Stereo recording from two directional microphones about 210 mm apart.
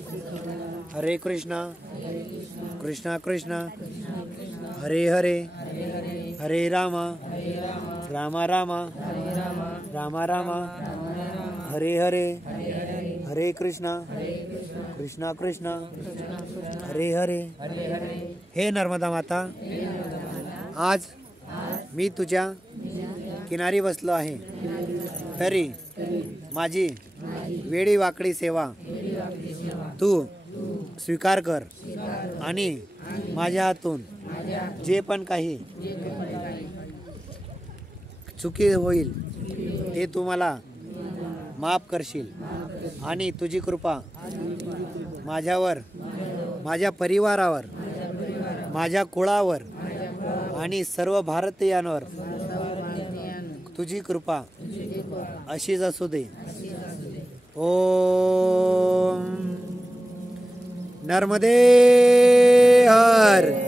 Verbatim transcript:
हरे कृष्णा कृष्णा कृष्णा हरे हरे हरे रामा रामा रामा रामा रामा हरे हरे हरे कृष्णा कृष्णा कृष्णा हरे हरे। हे नर्मदा माता, आज मी तुझ्या किनारी बसलो आहे, तरी माझी वेडी वाकडी सेवा तू स्वीकार कर आणि माझ्या हातून जे पण काही चुकी होईल ते तू मला माफ करशील आणि तुझी कृपा माझ्यावर, माझ्या परिवारावर, माझ्या कुळावर आणि सर्व भारतीयांवर तुझी कृपा अशीच असू दे। ओम नर्मदे हर।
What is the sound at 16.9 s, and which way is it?
Mantra, 10° left (ahead or behind).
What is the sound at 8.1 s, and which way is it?
Mantra, 5° left (ahead or behind).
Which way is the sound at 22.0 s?
Centre (ahead or behind).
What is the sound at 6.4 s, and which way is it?
Speech, 5° left (ahead or behind).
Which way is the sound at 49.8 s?
45° left (ahead or behind).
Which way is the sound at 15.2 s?
10° left (ahead or behind).